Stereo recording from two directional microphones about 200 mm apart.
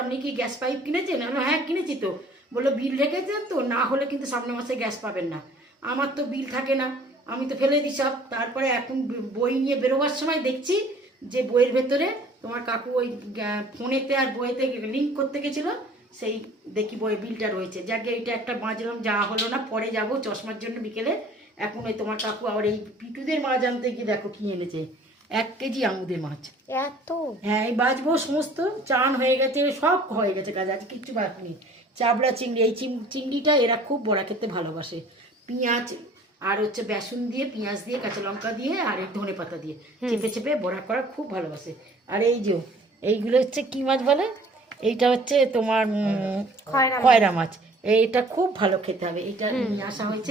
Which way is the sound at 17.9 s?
5° right (ahead or behind).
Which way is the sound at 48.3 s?
20° right (ahead or behind).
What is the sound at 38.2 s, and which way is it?
A woman's voice, 10° right (ahead or behind).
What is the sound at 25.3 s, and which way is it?
A woman's voice, centre (ahead or behind).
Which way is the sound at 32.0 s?
30° right (ahead or behind).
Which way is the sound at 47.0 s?
5° right (ahead or behind).